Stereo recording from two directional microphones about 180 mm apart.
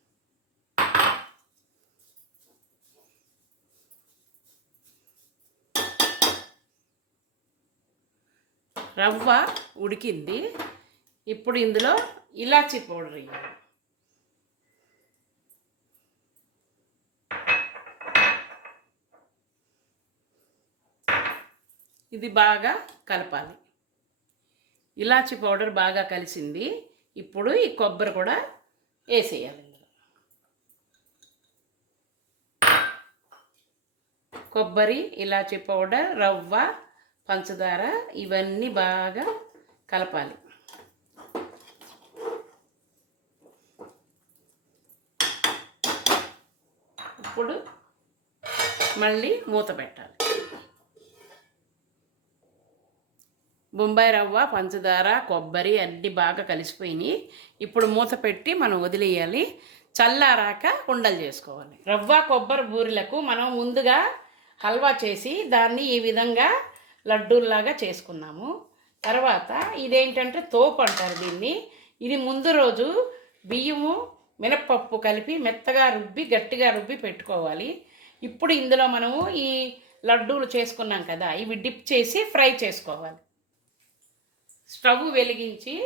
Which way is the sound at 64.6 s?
30° right (ahead or behind).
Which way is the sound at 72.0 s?
40° right (ahead or behind).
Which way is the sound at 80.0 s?
35° right (ahead or behind).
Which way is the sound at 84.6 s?
65° right (ahead or behind).